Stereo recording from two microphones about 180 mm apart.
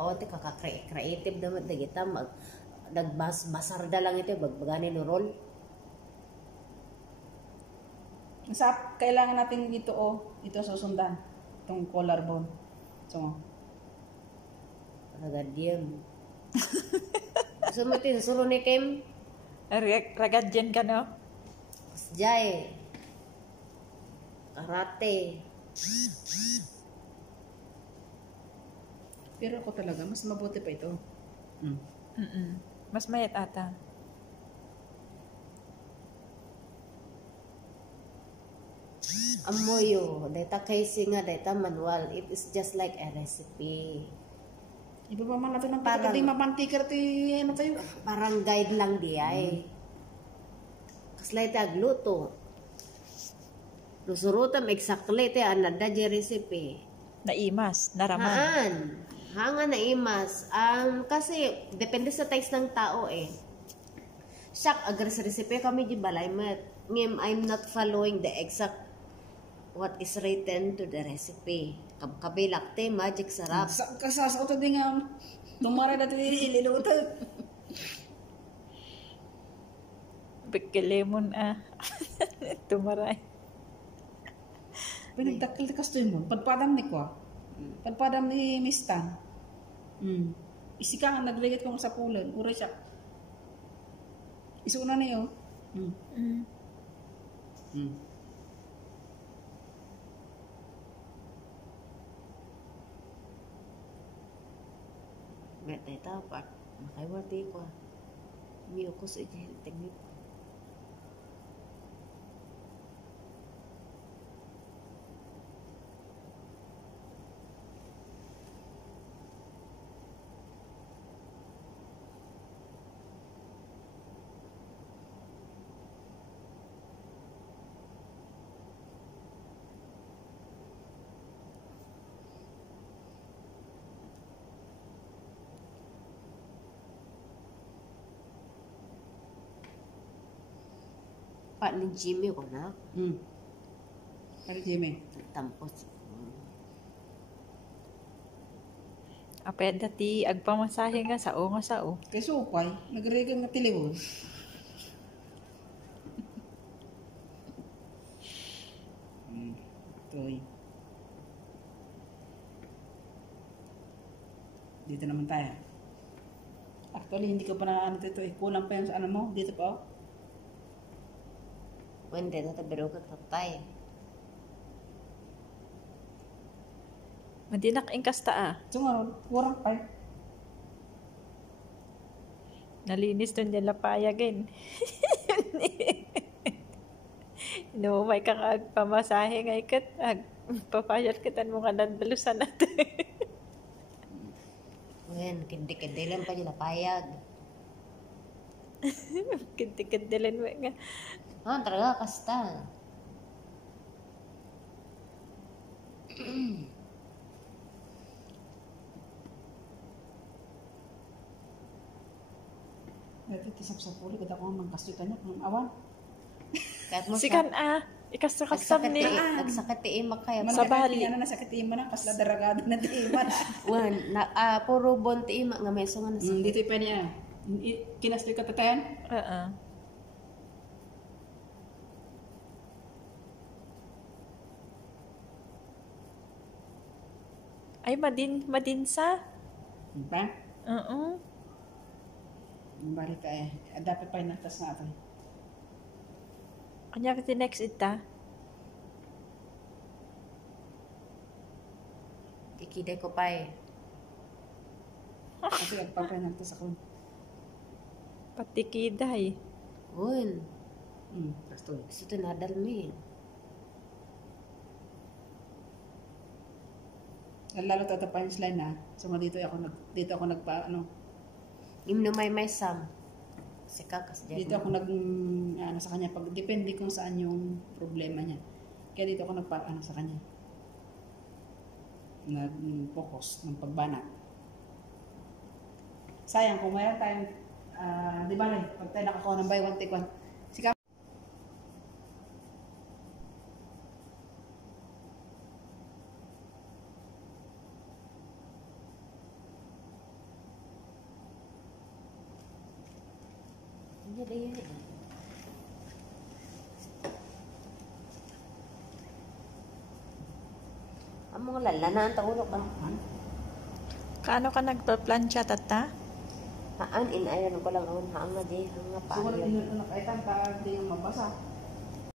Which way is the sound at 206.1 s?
Centre (ahead or behind).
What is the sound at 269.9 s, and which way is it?
A man's voice, 35° right (ahead or behind).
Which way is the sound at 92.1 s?
40° right (ahead or behind).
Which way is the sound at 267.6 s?
30° right (ahead or behind).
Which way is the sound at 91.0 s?
40° right (ahead or behind).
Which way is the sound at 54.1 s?
10° right (ahead or behind).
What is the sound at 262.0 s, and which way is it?
A woman's voice, centre (ahead or behind).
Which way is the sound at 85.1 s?
35° right (ahead or behind).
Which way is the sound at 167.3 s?
40° right (ahead or behind).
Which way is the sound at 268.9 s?
15° left (ahead or behind).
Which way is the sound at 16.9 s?
20° left (ahead or behind).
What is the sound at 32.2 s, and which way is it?
A man's voice, 10° left (ahead or behind).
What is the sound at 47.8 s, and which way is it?
A woman's voice, 15° right (ahead or behind).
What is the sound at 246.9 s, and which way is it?
A woman's voice, centre (ahead or behind).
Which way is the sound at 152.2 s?
30° right (ahead or behind).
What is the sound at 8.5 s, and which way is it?
A woman's voice, 50° right (ahead or behind).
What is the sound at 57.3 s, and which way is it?
A woman's voice, 5° left (ahead or behind).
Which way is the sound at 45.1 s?
45° right (ahead or behind).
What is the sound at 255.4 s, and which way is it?
Speech, 5° right (ahead or behind).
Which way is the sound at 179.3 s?
35° right (ahead or behind).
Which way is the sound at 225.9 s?
25° right (ahead or behind).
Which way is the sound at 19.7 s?
15° left (ahead or behind).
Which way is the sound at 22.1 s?
15° right (ahead or behind).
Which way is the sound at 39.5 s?
15° right (ahead or behind).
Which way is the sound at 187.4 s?
Centre (ahead or behind).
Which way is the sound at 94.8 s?
35° right (ahead or behind).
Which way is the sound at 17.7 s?
15° right (ahead or behind).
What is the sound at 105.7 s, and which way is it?
Speech, 5° right (ahead or behind).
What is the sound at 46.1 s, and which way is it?
A woman's voice, 45° right (ahead or behind).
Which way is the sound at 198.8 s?
Centre (ahead or behind).